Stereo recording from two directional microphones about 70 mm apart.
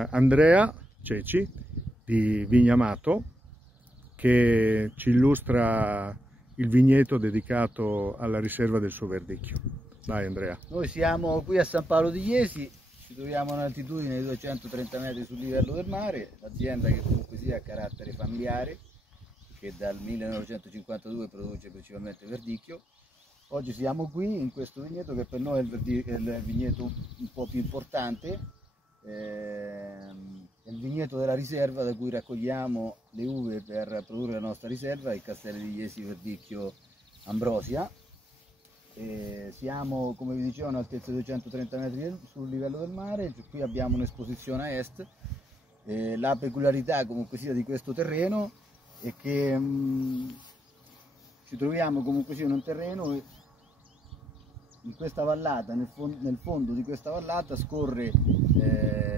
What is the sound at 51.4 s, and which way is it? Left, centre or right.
Speech, right.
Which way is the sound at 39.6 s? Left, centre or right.
Right.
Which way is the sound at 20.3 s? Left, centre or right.
Right.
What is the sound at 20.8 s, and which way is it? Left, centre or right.
Speech, right.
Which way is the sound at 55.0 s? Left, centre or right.
Right.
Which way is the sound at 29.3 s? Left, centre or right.
Right.